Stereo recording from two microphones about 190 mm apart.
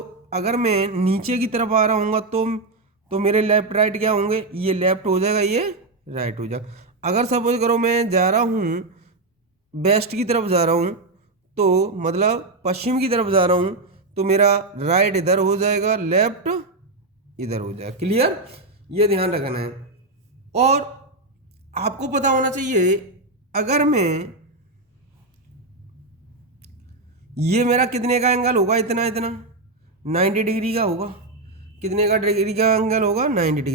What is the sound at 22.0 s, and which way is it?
A man's voice, 40° right (ahead or behind).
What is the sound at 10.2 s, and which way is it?
A man's voice, 35° right (ahead or behind).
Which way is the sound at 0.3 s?
35° right (ahead or behind).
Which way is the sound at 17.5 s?
35° right (ahead or behind).